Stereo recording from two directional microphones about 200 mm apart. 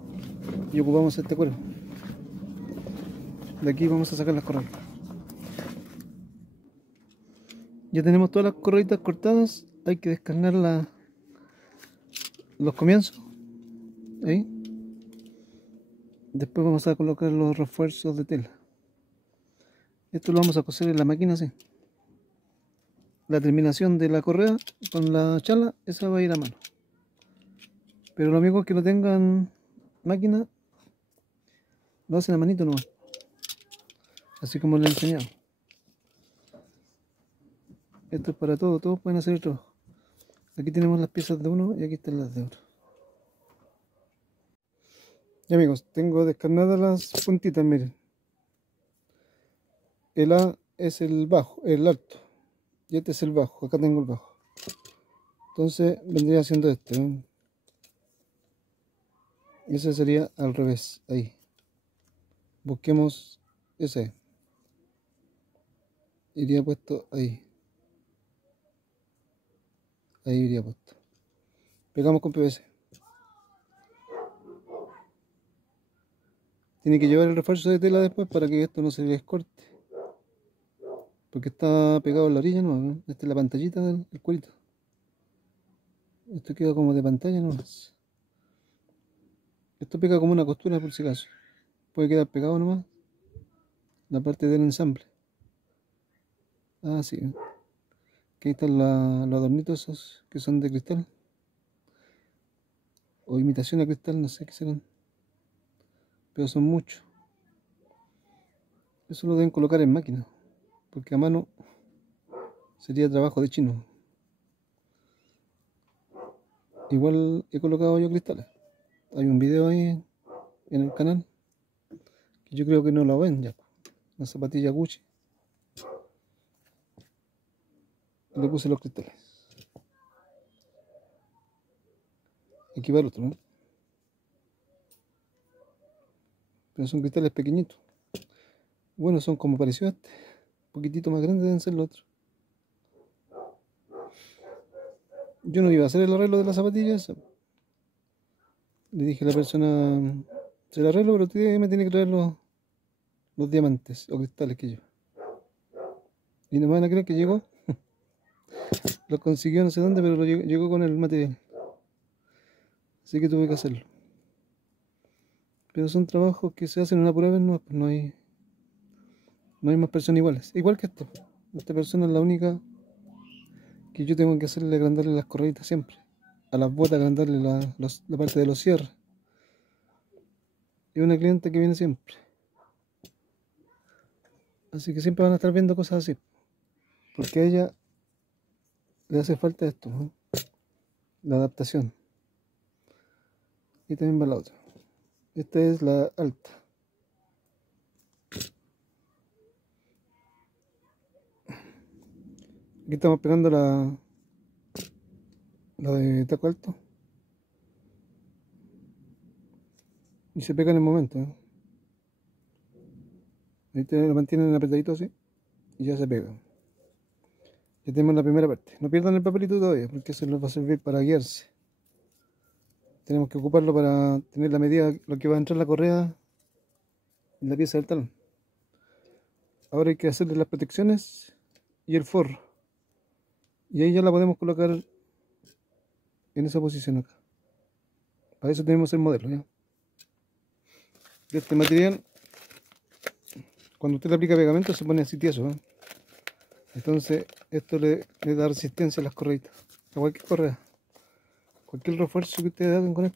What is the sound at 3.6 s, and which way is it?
Speech, 10° right (ahead or behind).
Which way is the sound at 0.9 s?
20° right (ahead or behind).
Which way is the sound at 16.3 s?
15° right (ahead or behind).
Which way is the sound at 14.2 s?
5° right (ahead or behind).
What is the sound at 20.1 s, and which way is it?
Speech, 10° right (ahead or behind).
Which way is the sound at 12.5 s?
5° right (ahead or behind).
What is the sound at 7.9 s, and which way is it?
Speech, 5° right (ahead or behind).